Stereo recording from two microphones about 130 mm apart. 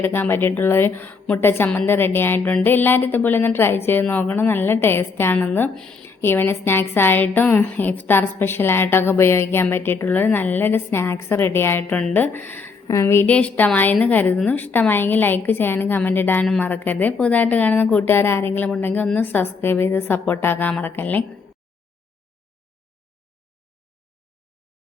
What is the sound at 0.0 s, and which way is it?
A woman's voice, 15° left (ahead or behind).